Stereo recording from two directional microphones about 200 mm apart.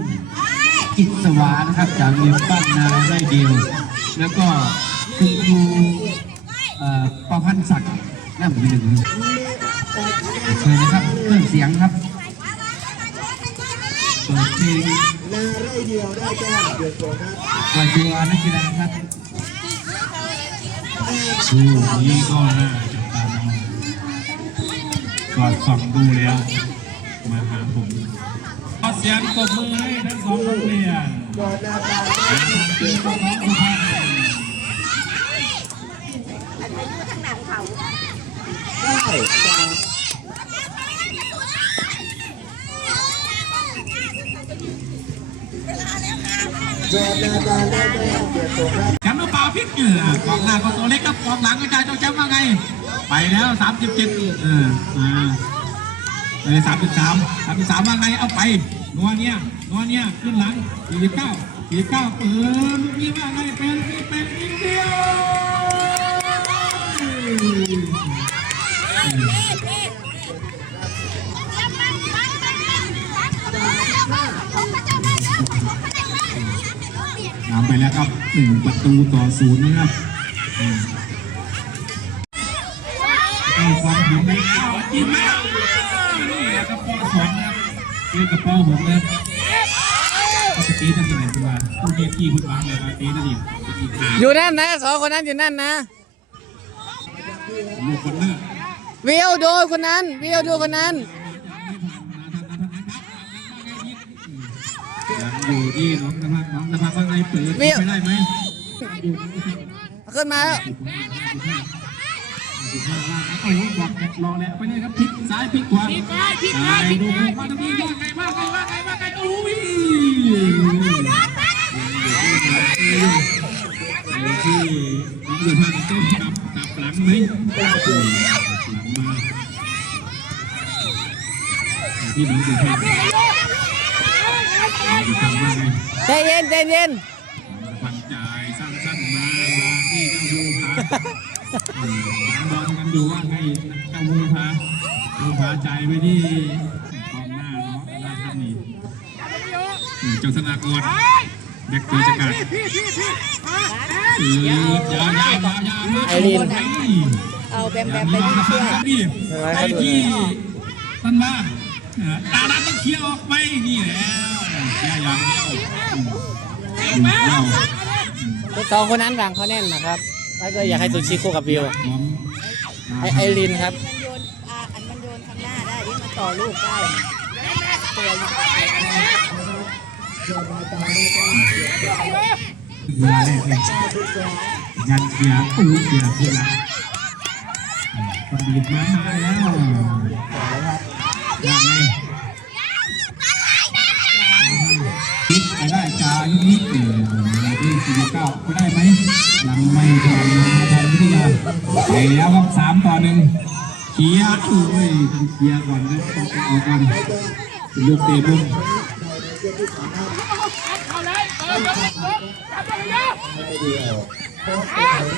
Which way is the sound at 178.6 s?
50° right (ahead or behind).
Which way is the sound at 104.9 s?
30° right (ahead or behind).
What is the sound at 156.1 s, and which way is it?
Speech, 30° left (ahead or behind).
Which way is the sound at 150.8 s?
40° right (ahead or behind).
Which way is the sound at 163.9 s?
35° left (ahead or behind).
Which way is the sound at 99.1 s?
20° left (ahead or behind).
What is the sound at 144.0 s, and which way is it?
Speech, 50° right (ahead or behind).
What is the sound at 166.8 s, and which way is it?
Speech, 45° right (ahead or behind).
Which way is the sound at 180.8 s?
50° left (ahead or behind).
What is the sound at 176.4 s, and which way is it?
Speech, 35° left (ahead or behind).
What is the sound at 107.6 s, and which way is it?
Speech, 20° left (ahead or behind).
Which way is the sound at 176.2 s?
15° left (ahead or behind).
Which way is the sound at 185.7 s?
40° right (ahead or behind).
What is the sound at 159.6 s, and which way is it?
Speech, 5° left (ahead or behind).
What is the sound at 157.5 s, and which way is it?
Speech, 50° left (ahead or behind).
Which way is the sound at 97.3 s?
20° right (ahead or behind).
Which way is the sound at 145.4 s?
20° right (ahead or behind).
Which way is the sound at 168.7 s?
30° left (ahead or behind).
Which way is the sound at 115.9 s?
45° right (ahead or behind).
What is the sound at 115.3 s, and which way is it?
Speech, 5° right (ahead or behind).